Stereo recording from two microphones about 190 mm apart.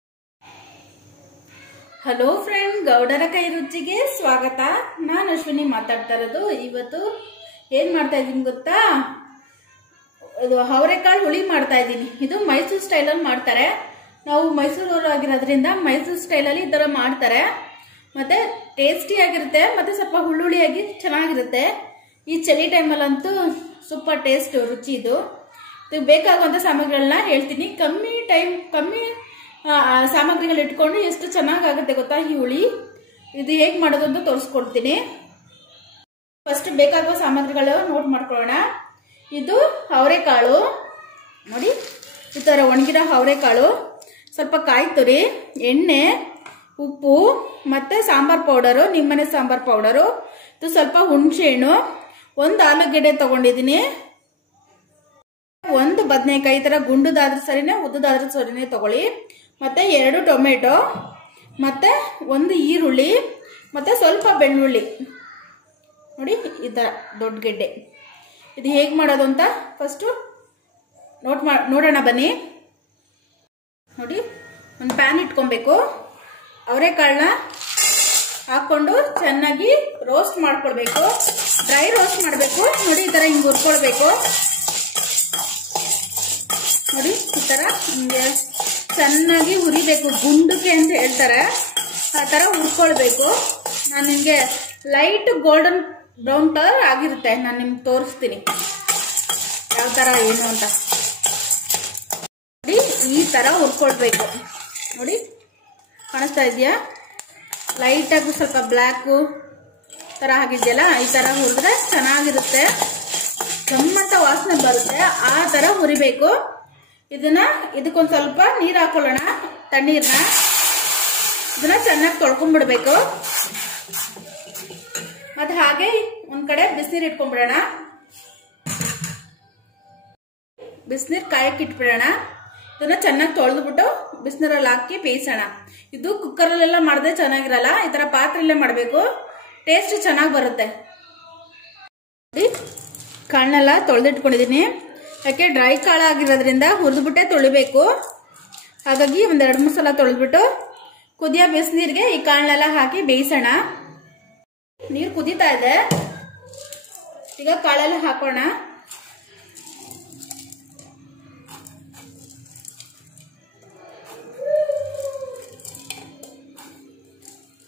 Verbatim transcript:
Hello friend, ಗೌಡರ ಕೈ ರುಚಿಗೆ ಸ್ವಾಗತ. ನಾನು ಅಶ್ವಿನಿ ಮಾತಾಡ್ತಾ ಇರೋದು. ಇವತ್ತು ಏನು ಮಾಡ್ತಾ ಇದ್ದೀನಿ ಗೊತ್ತಾ? ಇದು ಅವರೆಕಾಳು ಹುಳಿ ಮಾಡ್ತಾ ಇದ್ದೀನಿ. ಇದು ಮೈಸೂರು ಸ್ಟೈಲಲ್ಲಿ ಮಾಡ್ತಾರೆ. ನಾವು ಮೈಸೂರವರು ಆಗಿರೋದ್ರಿಂದ ಮೈಸೂರು ಸ್ಟೈಲಲ್ಲಿ ಈ ಥರ ಮಾಡ್ತಾರೆ. ಮತ್ತು ಟೇಸ್ಟಿಯಾಗಿರುತ್ತೆ, ಮತ್ತು ಸ್ವಲ್ಪ ಹುಳ್ಳುಳಿಯಾಗಿ ಚೆನ್ನಾಗಿರುತ್ತೆ. ಈ ಚಳಿ ಟೈಮಲ್ಲಂತೂ ಸೂಪರ್ ಟೇಸ್ಟ್, ರುಚಿ ಇದು. ಇದಕ್ಕೆ ಬೇಕಾಗುವಂಥ ಸಾಮಗ್ರಿಗಳನ್ನ ಹೇಳ್ತೀನಿ. ಕಮ್ಮಿ ಟೈಮ್ ಕಮ್ಮಿ ಸಾಮಗ್ರಿಗಳು ಇಟ್ಕೊಂಡು ಎಷ್ಟು ಚೆನ್ನಾಗಾಗುತ್ತೆ ಗೊತ್ತಾ ಈ ಹುಳಿ. ಇದು ಹೇಗೆ ಮಾಡೋದು ಅಂತ ತೋರಿಸ್ಕೊಡ್ತೀನಿ. ಫಸ್ಟ್ ಬೇಕಾಗುವ ಸಾಮಗ್ರಿಗಳು ನೋಟ್ ಮಾಡ್ಕೊಳ್ಳೋಣ. ಇದು ಅವರೆಕಾಳು ನೋಡಿ, ಈ ಥರ ಒಣಗಿರೋ ಅವರೆಕಾಳು, ಸ್ವಲ್ಪ ಕಾಯಿ ತುರಿ, ಎಣ್ಣೆ, ಉಪ್ಪು ಮತ್ತು ಸಾಂಬಾರು ಪೌಡರು, ನಿಮ್ಮನೆ ಸಾಂಬಾರು ಪೌಡರು, ಇದು ಸ್ವಲ್ಪ ಹುಣಸೆಹಣ್ಣು, ಒಂದು ಆಲೂಗೆಡ್ಡೆ ತೊಗೊಂಡಿದ್ದೀನಿ, ಒಂದು ಬದನೆಕಾಯಿ, ಈ ಥರ ಗುಂಡುದಾದ್ರೂ ಸರಿನೇ ಉದ್ದದಾದ್ರೂ ಸರಿನೇ ತೊಗೊಳ್ಳಿ, ಮತ್ತು ಎರಡು ಟೊಮೆಟೊ, ಮತ್ತು ಒಂದು ಈರುಳ್ಳಿ, ಮತ್ತು ಸ್ವಲ್ಪ ಬೆಳ್ಳುಳ್ಳಿ ನೋಡಿ, ಈ ಥರ ದೊಡ್ಡ ಗೆಡ್ಡೆ. ಇದು ಹೇಗೆ ಮಾಡೋದು ಅಂತ ಫಸ್ಟು ನೋಟ್ ಮಾ ನೋಡೋಣ ಬನ್ನಿ. ನೋಡಿ, ಒಂದು ಪ್ಯಾನ್ ಇಟ್ಕೊಬೇಕು. ಅವರೆಕಾಳನ್ನ ಹಾಕ್ಕೊಂಡು ಚೆನ್ನಾಗಿ ರೋಸ್ಟ್ ಮಾಡ್ಕೊಳ್ಬೇಕು. ಡ್ರೈ ರೋಸ್ಟ್ ಮಾಡಬೇಕು. ನೋಡಿ, ಈ ಥರ ಹಿಂಗೆ ಹುರ್ಕೊಳ್ಬೇಕು. ನೋಡಿ, ಈ ಥರ ಹಿಂಗೆ ಚೆನ್ನಾಗಿ ಹುರಿಬೇಕು. ಗುಂಡುಕೆ ಅಂತ ಹೇಳ್ತಾರೆ, ಆ ಥರ ಹುರ್ಕೊಳ್ಬೇಕು. ನಾನು ನಿಮಗೆ ಲೈಟ್ ಗೋಲ್ಡನ್ ಬ್ರೌನ್ ಕಲರ್ ಆಗಿರುತ್ತೆ. ನಾನು ನಿಮ್ಗೆ ತೋರಿಸ್ತೀನಿ ಯಾವ ಥರ ಏನು ಅಂತ. ನೋಡಿ, ಈ ಥರ ಹುರ್ಕೊಳ್ಬೇಕು. ನೋಡಿ, ಕಾಣಿಸ್ತಾ ಇದೆಯಾ? ಲೈಟಾಗಿ ಸ್ವಲ್ಪ ಬ್ಲ್ಯಾಕು ಥರ ಆಗಿದೆಯಲ್ಲ, ಈ ಥರ ಹುರಿದ್ರೆ ಚೆನ್ನಾಗಿರುತ್ತೆ, ಗಮ್ಮತ್ತ ವಾಸನೆ ಬರುತ್ತೆ. ಆ ಥರ ಹುರಿಬೇಕು. ಇದನ್ನ ಇದಕ್ಕೊಂದು ಸ್ವಲ್ಪ ನೀರು ಹಾಕೊಳ್ಳೋಣ, ತಣ್ಣೀರನ್ನ. ಇದನ್ನ ಚೆನ್ನಾಗಿ ತೊಳ್ಕೊಂಡ್ಬಿಡ್ಬೇಕು. ಮತ್ತೆ ಹಾಗೆ ಒಂದ್ ಕಡೆ ಬಿಸಿನೀರು ಇಟ್ಕೊಂಡ್ಬಿಡೋಣ. ಬಿಸಿನೀರು ಕಾಯಕ್ಕೆ ಇಟ್ಬಿಡೋಣ. ಇದನ್ನ ಚೆನ್ನಾಗಿ ತೊಳೆದ್ಬಿಟ್ಟು ಬಿಸಿನೀರಲ್ಲಿ ಹಾಕಿ ಬೇಯಿಸೋಣ. ಇದು ಕುಕ್ಕರಲ್ಲೆಲ್ಲ ಮಾಡಿದ್ರೆ ಚೆನ್ನಾಗಿರಲ್ಲ, ಈ ಥರ ಪಾತ್ರೆಯಲ್ಲೇ ಮಾಡಬೇಕು, ಟೇಸ್ಟ್ ಚೆನ್ನಾಗಿ ಬರುತ್ತೆ. ಕಾಳನ್ನೆಲ್ಲ ತೊಳೆದಿಟ್ಕೊಂಡಿದ್ದೀನಿ. ಯಾಕೆ ಡ್ರೈ ಕಾಳಾಗಿರೋದ್ರಿಂದ ಹುರಿದ್ಬಿಟ್ಟೆ ತೊಳಿಬೇಕು. ಹಾಗಾಗಿ ಒಂದು ಎರಡು ಮೂರು ಸಲ ತೊಳೆದ್ಬಿಟ್ಟು ಕುದಿಯೋ ಬಿಸಿನೀರಿಗೆ ಈ ಕಾಳನ್ನೆಲ್ಲ ಹಾಕಿ ಬೇಯಿಸೋಣ. ನೀರು ಕುದೀತಾ ಇದೆ, ಈಗ ಕಾಳೆಲ್ಲ ಹಾಕೋಣ.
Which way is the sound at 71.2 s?
55° left (ahead or behind).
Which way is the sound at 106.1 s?
55° left (ahead or behind).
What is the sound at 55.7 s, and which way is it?
A woman's voice, 55° left (ahead or behind).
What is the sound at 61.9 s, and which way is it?
A woman's voice, 65° left (ahead or behind).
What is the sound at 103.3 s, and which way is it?
A woman's voice, 55° left (ahead or behind).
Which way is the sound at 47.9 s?
55° left (ahead or behind).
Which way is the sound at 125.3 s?
45° left (ahead or behind).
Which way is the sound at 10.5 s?
50° left (ahead or behind).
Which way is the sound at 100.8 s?
Centre (ahead or behind).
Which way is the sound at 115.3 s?
55° left (ahead or behind).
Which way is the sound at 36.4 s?
55° left (ahead or behind).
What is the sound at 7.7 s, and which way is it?
A woman's voice, 50° left (ahead or behind).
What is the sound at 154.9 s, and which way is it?
A woman's voice, 50° left (ahead or behind).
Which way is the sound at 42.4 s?
60° left (ahead or behind).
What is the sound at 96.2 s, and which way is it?
A woman's voice, 45° left (ahead or behind).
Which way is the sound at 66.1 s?
55° left (ahead or behind).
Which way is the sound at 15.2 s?
55° left (ahead or behind).